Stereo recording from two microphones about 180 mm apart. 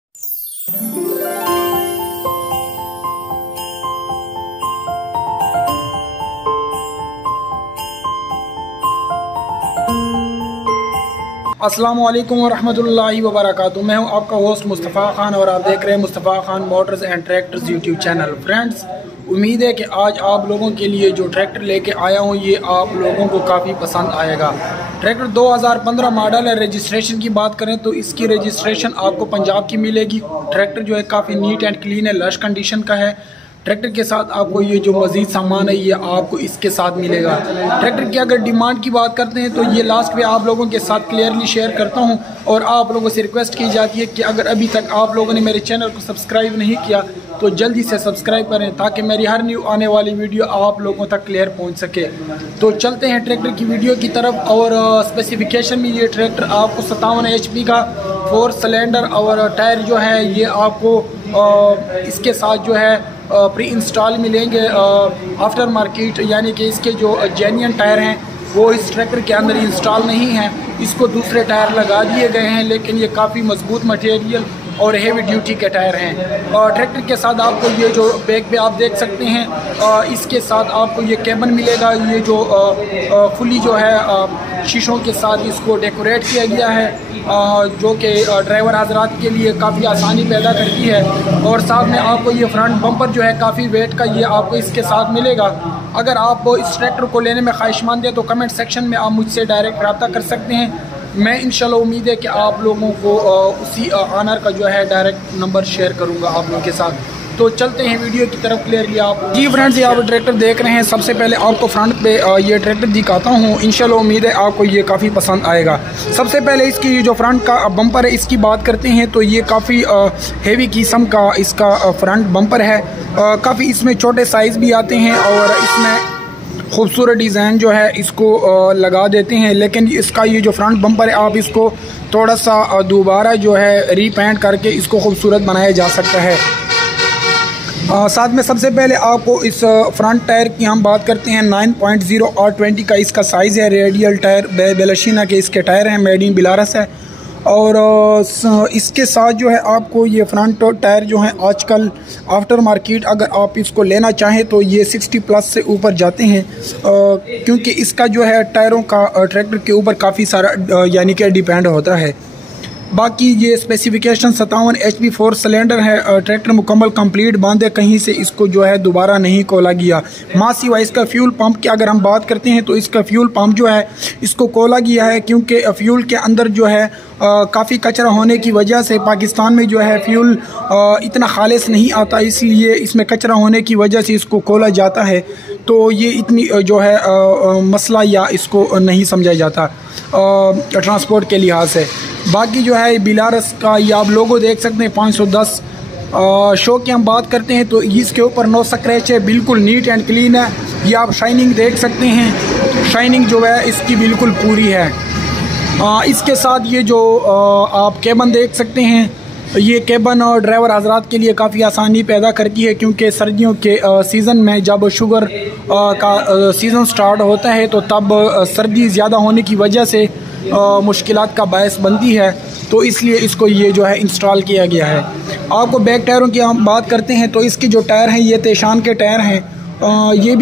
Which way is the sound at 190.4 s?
5° left (ahead or behind).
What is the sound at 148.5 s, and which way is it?
Speech, 10° right (ahead or behind).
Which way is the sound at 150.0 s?
20° right (ahead or behind).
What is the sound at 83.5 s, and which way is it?
A man's voice, 5° right (ahead or behind).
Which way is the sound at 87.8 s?
5° right (ahead or behind).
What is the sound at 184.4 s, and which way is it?
Speech, 10° right (ahead or behind).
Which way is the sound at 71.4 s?
Centre (ahead or behind).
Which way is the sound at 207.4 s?
15° right (ahead or behind).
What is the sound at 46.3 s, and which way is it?
A man's voice, 5° right (ahead or behind).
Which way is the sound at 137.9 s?
Centre (ahead or behind).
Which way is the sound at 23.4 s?
5° right (ahead or behind).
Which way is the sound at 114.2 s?
5° left (ahead or behind).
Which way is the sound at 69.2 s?
5° right (ahead or behind).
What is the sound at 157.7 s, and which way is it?
Speech, 10° right (ahead or behind).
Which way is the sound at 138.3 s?
Centre (ahead or behind).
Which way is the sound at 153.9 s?
10° right (ahead or behind).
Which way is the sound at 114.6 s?
5° right (ahead or behind).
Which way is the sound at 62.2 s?
5° right (ahead or behind).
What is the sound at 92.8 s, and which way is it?
A man's voice, 5° right (ahead or behind).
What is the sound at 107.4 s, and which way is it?
A man's voice, centre (ahead or behind).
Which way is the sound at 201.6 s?
Centre (ahead or behind).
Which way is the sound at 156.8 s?
30° right (ahead or behind).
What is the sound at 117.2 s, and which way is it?
Speech, centre (ahead or behind).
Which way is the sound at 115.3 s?
10° right (ahead or behind).